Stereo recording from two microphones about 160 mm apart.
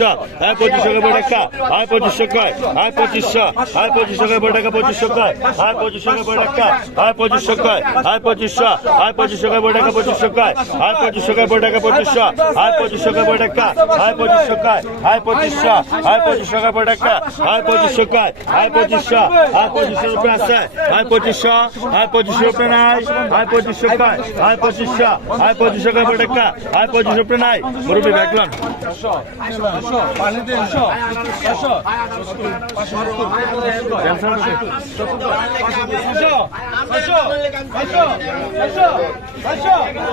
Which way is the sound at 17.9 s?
60° right (ahead or behind).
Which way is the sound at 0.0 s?
65° right (ahead or behind).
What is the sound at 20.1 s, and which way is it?
A man's voice, 60° right (ahead or behind).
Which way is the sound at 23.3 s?
90° right.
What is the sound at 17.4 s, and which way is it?
Speech, 45° right (ahead or behind).